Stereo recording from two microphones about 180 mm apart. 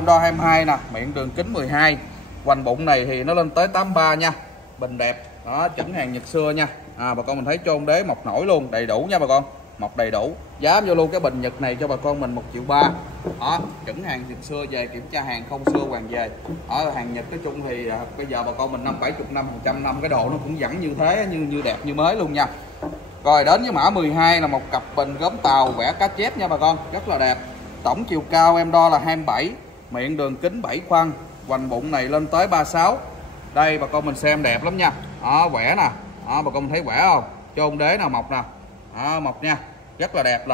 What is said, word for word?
Đo hai mươi hai nè, miệng đường kính mười hai, hoành bụng này thì nó lên tới tám mươi ba nha, bình đẹp đó, chỉnh hàng Nhật xưa nha. À, bà con mình thấy chôn đế mọc nổi luôn, đầy đủ nha bà con, mọc đầy đủ. Giá vô luôn cái bình Nhật này cho bà con mình một triệu ba. Đó, chỉnh hàng Nhật xưa, về kiểm tra hàng không xưa hoàng về. Ở hàng Nhật nói chung thì à, bây giờ bà con mình năm bảy mươi năm, một trăm năm cái độ nó cũng vẫn như thế, như như đẹp như mới luôn nha. Rồi đến với mã mười hai là một cặp bình gốm tàu vẽ cá chép nha bà con, rất là đẹp. Tổng chiều cao em đo là hai mươi bảy, miệng đường kính bảy khoăn, hoành bụng này lên tới ba mươi sáu. Đây bà con mình xem đẹp lắm nha. Đó, vẽ nè, đó, bà con thấy vẽ không, chôn đế nào mọc nè, đó, mọc nha, rất là đẹp.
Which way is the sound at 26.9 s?
30° left (ahead or behind).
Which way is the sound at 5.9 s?
35° left (ahead or behind).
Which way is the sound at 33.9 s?
45° left (ahead or behind).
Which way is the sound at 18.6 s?
50° left (ahead or behind).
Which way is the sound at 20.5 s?
45° left (ahead or behind).